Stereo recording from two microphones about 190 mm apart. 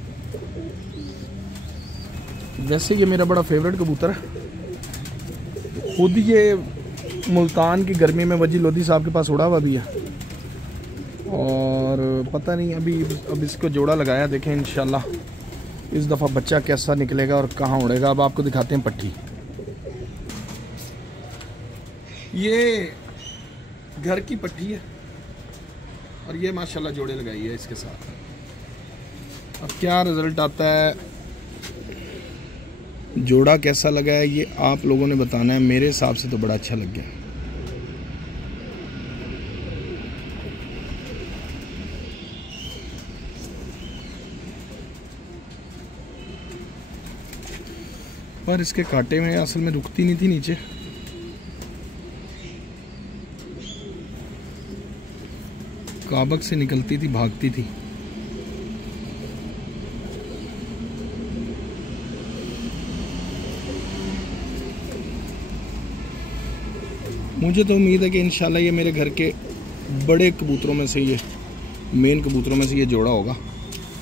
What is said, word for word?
वैसे ये मेरा बड़ा फेवरेट कबूतर है, खुद ये मुल्तान की गर्मी में वजी लोधी साहब के पास उड़ा हुआ भी है, और पता नहीं अभी अब इसको जोड़ा लगाया, देखें इंशाल्लाह इस दफ़ा बच्चा कैसा निकलेगा और कहाँ उड़ेगा। अब आपको दिखाते हैं पट्टी। ये घर की पट्टी है और ये माशाल्लाह जोड़े लगाई है इसके साथ। अब क्या रिज़ल्ट आता है, जोड़ा कैसा लगा है, ये आप लोगों ने बताना है। मेरे हिसाब से तो बड़ा अच्छा लग गया। पर इसके कांटे में असल में रुकती नहीं थी नीचे। काबक से निकलती थी, भागती थी। मुझे तो उम्मीद है कि इंशाल्लाह ये मेरे घर के बड़े कबूतरों में से ये मेन कबूतरों में से ये जोड़ा होगा।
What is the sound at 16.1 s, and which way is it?
Speech, 25° right (ahead or behind).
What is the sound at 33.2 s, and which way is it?
Speech, 50° left (ahead or behind).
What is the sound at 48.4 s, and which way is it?
Speech, 55° left (ahead or behind).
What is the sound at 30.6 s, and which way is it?
Speech, 35° left (ahead or behind).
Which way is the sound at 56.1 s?
60° left (ahead or behind).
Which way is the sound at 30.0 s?
20° left (ahead or behind).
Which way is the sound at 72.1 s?
45° left (ahead or behind).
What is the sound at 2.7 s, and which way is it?
Speech, 25° right (ahead or behind).